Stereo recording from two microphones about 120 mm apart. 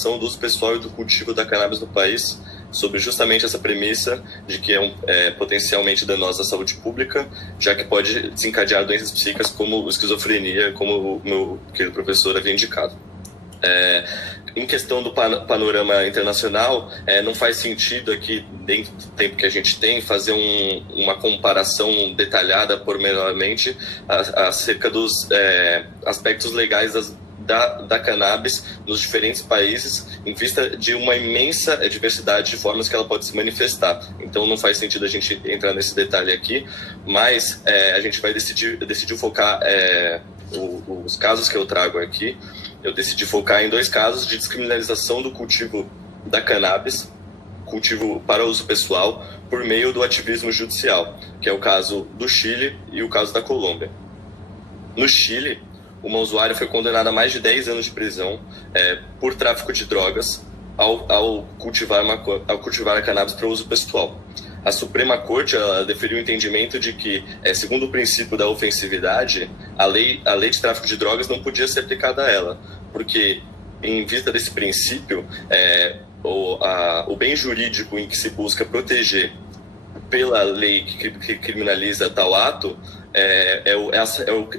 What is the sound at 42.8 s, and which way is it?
A man's voice, 30° right (ahead or behind).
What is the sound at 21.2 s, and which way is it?
Speech, 30° right (ahead or behind).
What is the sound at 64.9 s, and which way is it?
Speech, 25° right (ahead or behind).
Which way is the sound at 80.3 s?
30° right (ahead or behind).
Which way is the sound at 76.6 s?
30° right (ahead or behind).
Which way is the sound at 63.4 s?
30° right (ahead or behind).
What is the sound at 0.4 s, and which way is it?
Speech, 25° right (ahead or behind).